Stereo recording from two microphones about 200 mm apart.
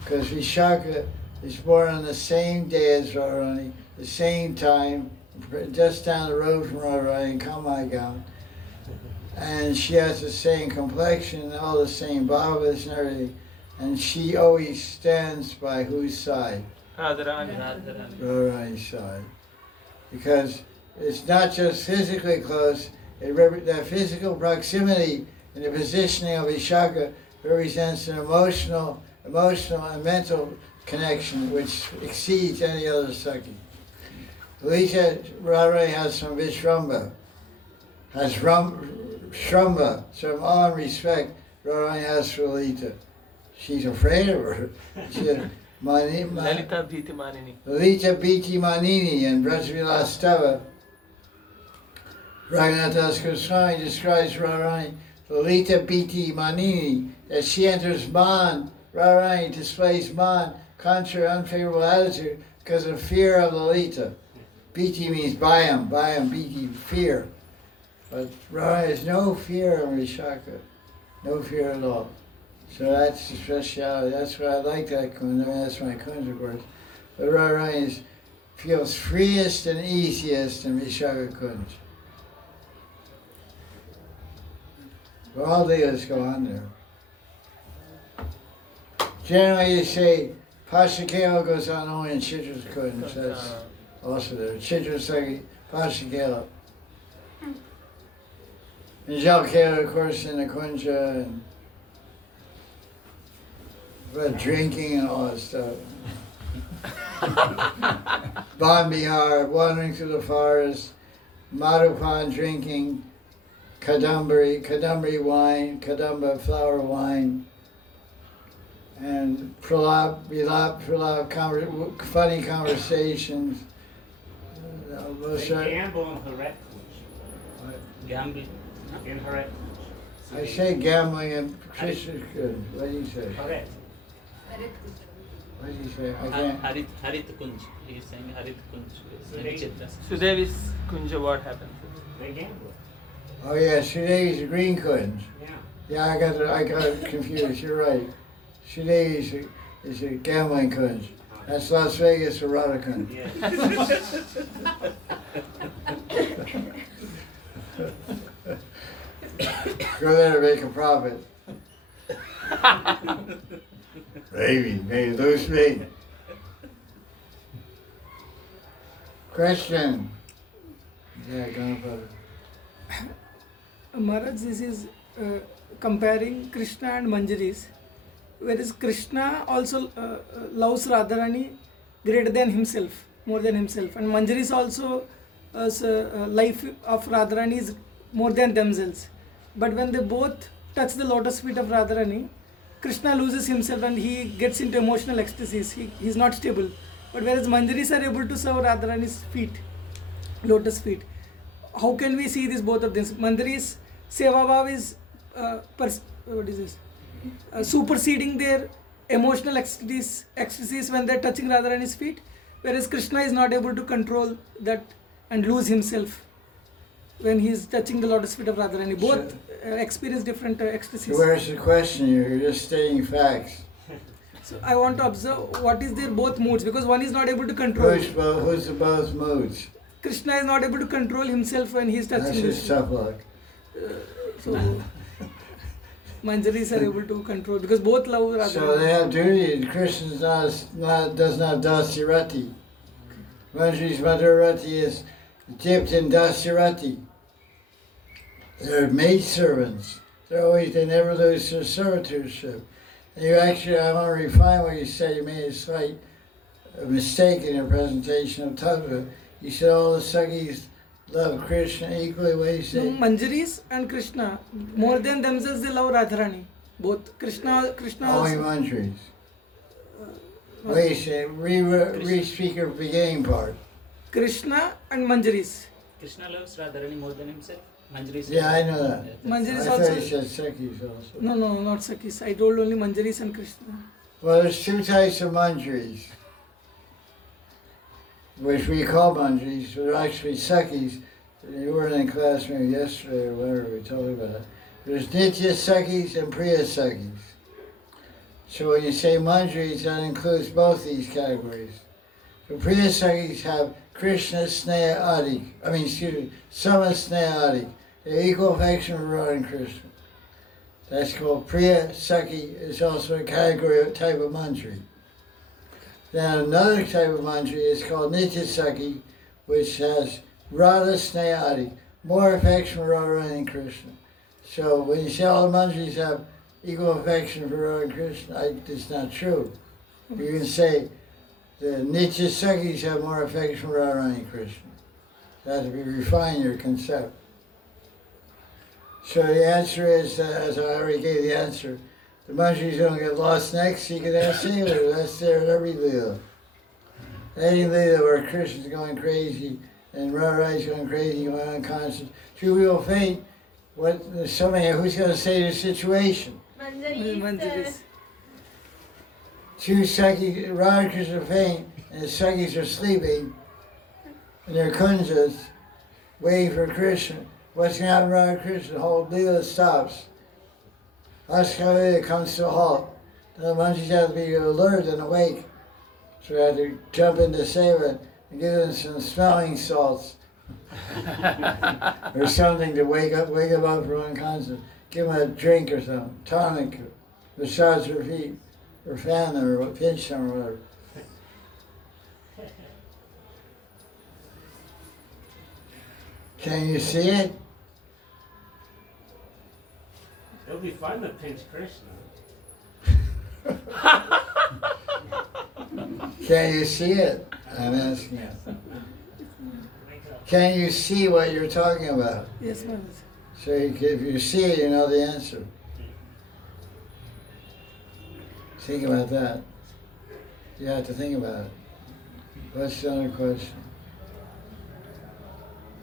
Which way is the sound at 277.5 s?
45° right (ahead or behind).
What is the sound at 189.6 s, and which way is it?
Speech, 50° left (ahead or behind).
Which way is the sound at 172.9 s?
50° left (ahead or behind).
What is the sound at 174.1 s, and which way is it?
Speech, 50° left (ahead or behind).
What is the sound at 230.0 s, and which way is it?
Speech, 45° left (ahead or behind).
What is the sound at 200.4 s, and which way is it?
A woman's voice, 50° left (ahead or behind).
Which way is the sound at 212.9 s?
50° left (ahead or behind).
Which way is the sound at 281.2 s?
50° left (ahead or behind).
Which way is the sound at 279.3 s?
50° left (ahead or behind).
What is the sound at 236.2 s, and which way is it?
Speech, 50° left (ahead or behind).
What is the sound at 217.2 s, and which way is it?
Speech, 50° left (ahead or behind).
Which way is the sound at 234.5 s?
50° left (ahead or behind).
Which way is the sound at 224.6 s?
50° left (ahead or behind).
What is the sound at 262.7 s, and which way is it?
Speech, 50° left (ahead or behind).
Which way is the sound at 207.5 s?
45° left (ahead or behind).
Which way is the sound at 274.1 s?
50° left (ahead or behind).